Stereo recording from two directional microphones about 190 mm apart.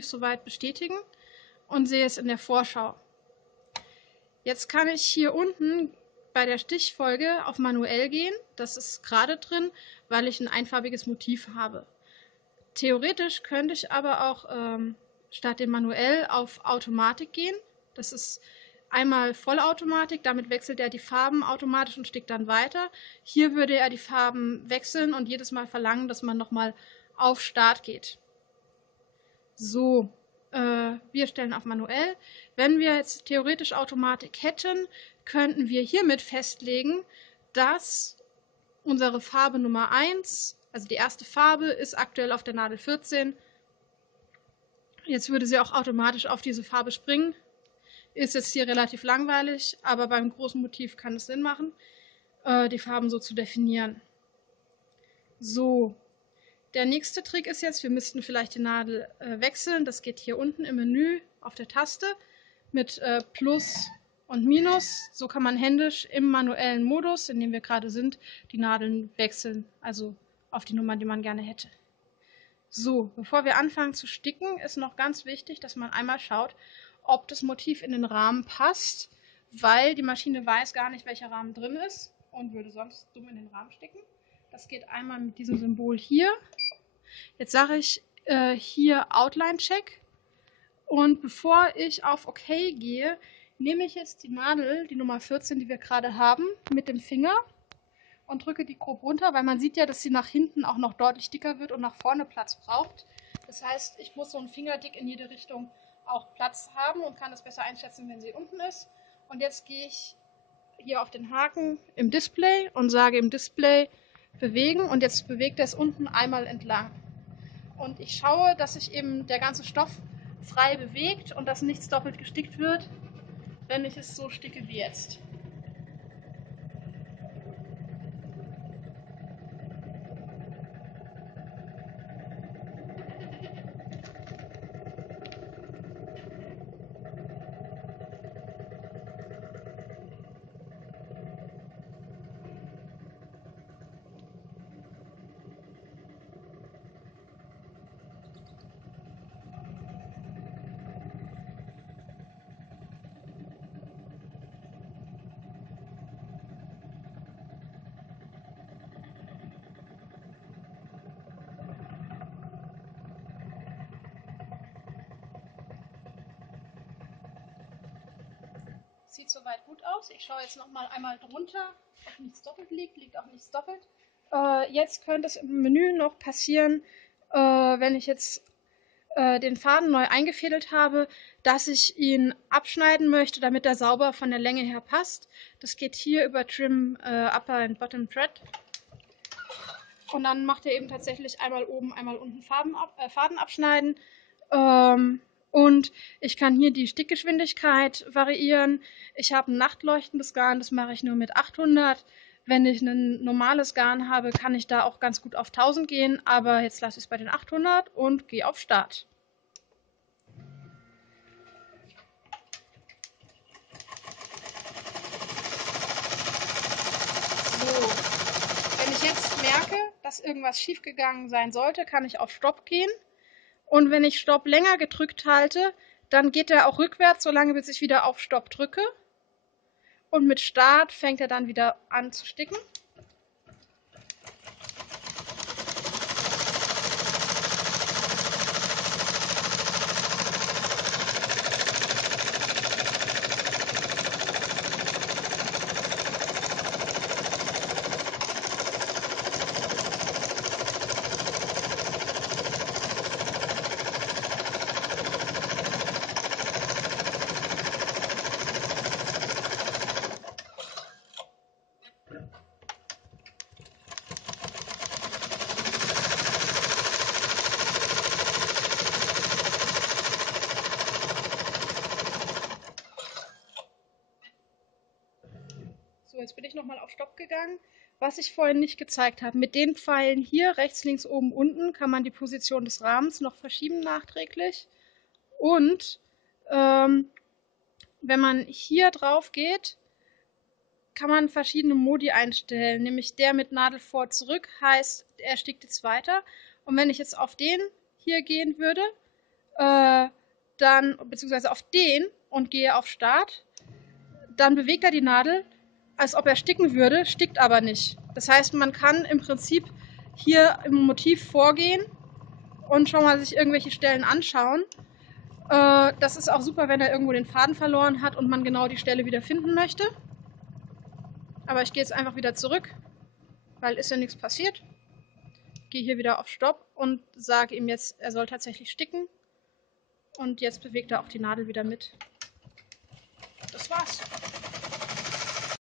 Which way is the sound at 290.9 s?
50° left (ahead or behind).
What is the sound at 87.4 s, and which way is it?
A woman's voice, 90° left.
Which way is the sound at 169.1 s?
30° left (ahead or behind).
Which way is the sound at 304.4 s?
55° left (ahead or behind).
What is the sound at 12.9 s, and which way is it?
Speech, 55° left (ahead or behind).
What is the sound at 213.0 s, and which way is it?
Engine, 10° right (ahead or behind).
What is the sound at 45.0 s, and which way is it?
A woman's voice, 55° left (ahead or behind).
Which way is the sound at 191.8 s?
50° left (ahead or behind).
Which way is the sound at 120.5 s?
50° left (ahead or behind).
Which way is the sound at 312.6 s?
50° left (ahead or behind).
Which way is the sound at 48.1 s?
55° left (ahead or behind).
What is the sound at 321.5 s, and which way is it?
A woman's voice, 55° left (ahead or behind).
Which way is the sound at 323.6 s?
55° left (ahead or behind).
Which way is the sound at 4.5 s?
55° left (ahead or behind).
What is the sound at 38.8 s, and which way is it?
A woman's voice, 60° left (ahead or behind).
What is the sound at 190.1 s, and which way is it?
A woman's voice, 50° left (ahead or behind).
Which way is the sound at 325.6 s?
55° left (ahead or behind).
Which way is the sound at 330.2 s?
55° left (ahead or behind).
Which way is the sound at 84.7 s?
50° left (ahead or behind).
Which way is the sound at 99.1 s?
90° left.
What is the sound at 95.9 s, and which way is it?
A woman's voice, 90° left.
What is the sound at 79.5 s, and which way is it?
A woman's voice, 65° left (ahead or behind).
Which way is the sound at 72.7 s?
55° left (ahead or behind).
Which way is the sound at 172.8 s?
25° left (ahead or behind).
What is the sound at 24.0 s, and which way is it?
A woman's voice, 55° left (ahead or behind).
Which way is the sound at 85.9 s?
90° left.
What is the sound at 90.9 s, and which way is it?
A woman's voice, 90° left.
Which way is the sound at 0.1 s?
50° left (ahead or behind).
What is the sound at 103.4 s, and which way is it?
A woman's voice, 45° left (ahead or behind).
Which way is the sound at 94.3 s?
75° left (ahead or behind).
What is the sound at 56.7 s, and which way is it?
A woman's voice, 55° left (ahead or behind).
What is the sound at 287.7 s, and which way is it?
A woman's voice, 50° left (ahead or behind).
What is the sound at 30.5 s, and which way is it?
A woman's voice, 55° left (ahead or behind).